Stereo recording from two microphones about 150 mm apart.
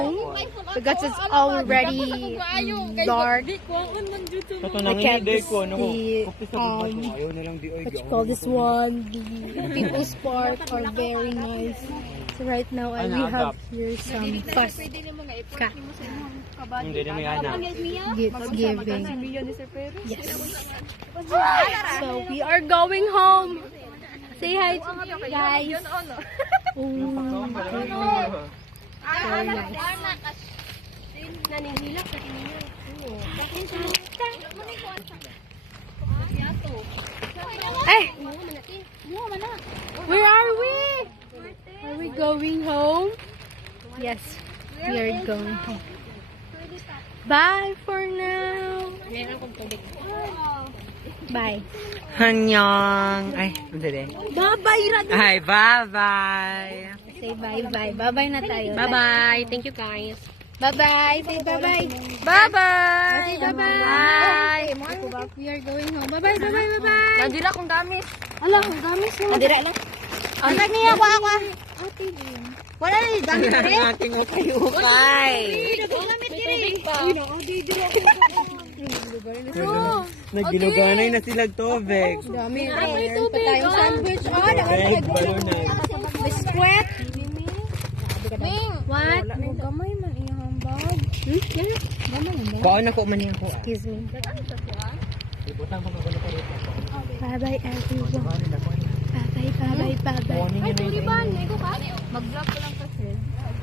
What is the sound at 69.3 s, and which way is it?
A child's voice, 50° right (ahead or behind).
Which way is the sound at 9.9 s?
40° left (ahead or behind).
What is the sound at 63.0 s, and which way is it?
Child singing, 20° left (ahead or behind).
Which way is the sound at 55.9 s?
20° left (ahead or behind).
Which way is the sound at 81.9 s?
85° left.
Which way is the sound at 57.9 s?
20° right (ahead or behind).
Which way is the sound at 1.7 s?
Centre (ahead or behind).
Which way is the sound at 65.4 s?
85° left.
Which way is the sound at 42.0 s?
30° right (ahead or behind).